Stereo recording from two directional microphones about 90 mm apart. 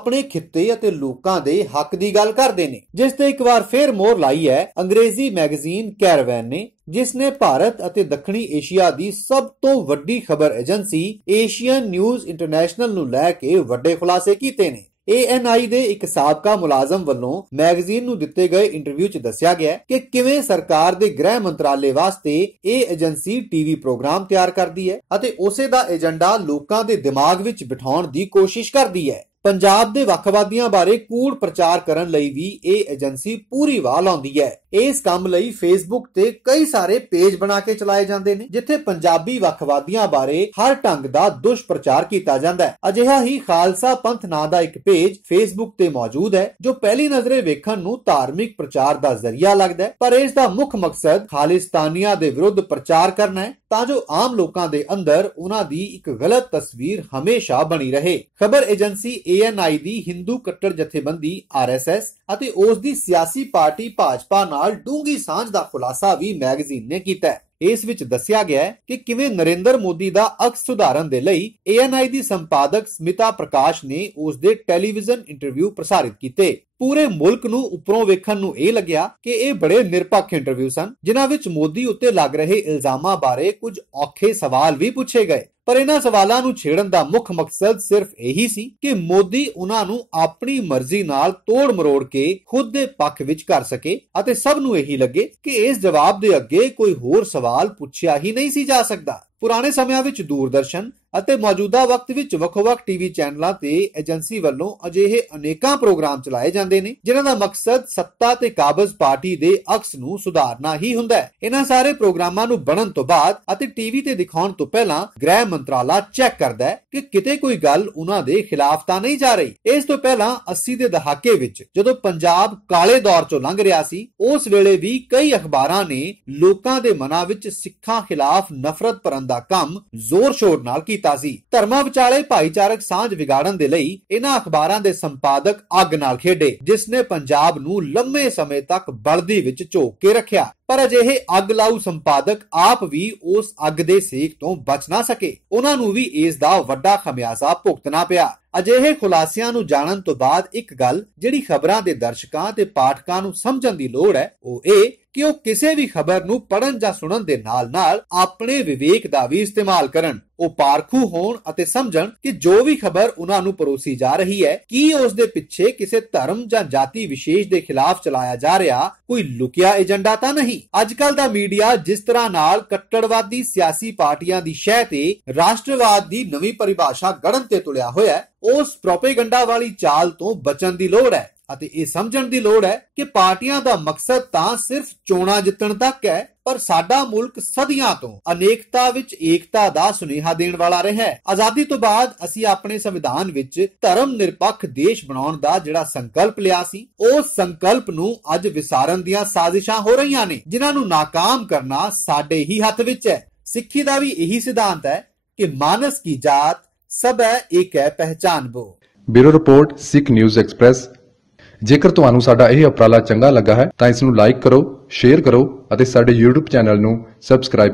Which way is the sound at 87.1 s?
15° right (ahead or behind).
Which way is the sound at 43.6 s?
25° right (ahead or behind).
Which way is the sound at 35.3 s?
55° right (ahead or behind).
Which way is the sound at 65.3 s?
40° right (ahead or behind).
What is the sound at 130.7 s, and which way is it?
Speech, 20° right (ahead or behind).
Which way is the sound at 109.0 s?
20° right (ahead or behind).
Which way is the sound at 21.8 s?
25° right (ahead or behind).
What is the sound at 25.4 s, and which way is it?
Speech, 60° right (ahead or behind).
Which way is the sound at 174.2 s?
15° right (ahead or behind).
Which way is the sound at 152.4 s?
15° right (ahead or behind).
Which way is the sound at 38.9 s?
40° right (ahead or behind).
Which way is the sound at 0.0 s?
25° right (ahead or behind).